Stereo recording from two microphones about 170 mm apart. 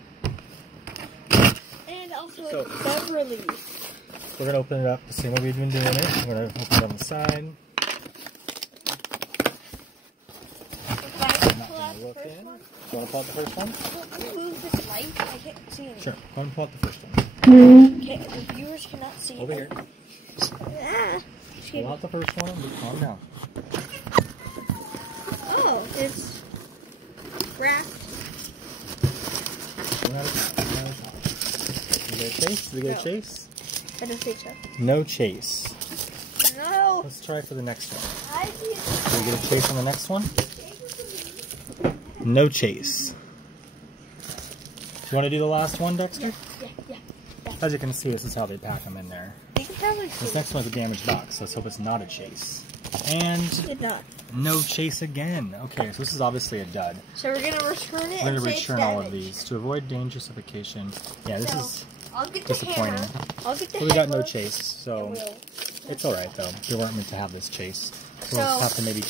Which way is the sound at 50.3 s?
35° left (ahead or behind).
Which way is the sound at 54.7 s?
45° left (ahead or behind).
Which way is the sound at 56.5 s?
35° left (ahead or behind).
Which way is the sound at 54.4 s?
20° left (ahead or behind).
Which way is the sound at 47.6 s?
25° left (ahead or behind).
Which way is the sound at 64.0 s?
30° left (ahead or behind).